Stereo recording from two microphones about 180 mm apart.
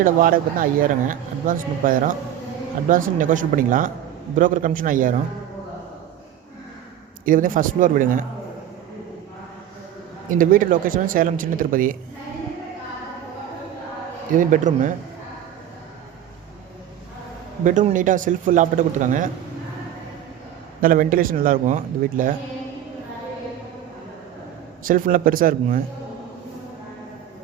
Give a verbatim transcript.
வாடகை பார்த்தா ஐயாயிரங்க. அட்வான்ஸ் முப்பதாயிரம். அட்வான்ஸ் நெகோஷியேட் பண்ணிக்கலாம். புரோக்கர் கமிஷன் ஐயாயிரம். இது வந்து ஃபஸ்ட் ஃப்ளோர் வீடுங்க. இந்த வீட்டு லொக்கேஷன் சேலம் சின்ன திருப்பதி. இது வந்து பெட்ரூமு. பெட்ரூம் நீட்டாக செல்ஃப் லாப்டாப் கொடுத்துருக்காங்க. நல்ல வென்டிலேஷன் நல்லாயிருக்கும். இந்த வீட்டில் செல்ஃப் நல்லா பெருசாக இருக்குங்க.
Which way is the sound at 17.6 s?
45° right (ahead or behind).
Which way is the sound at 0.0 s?
50° right (ahead or behind).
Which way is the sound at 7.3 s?
50° right (ahead or behind).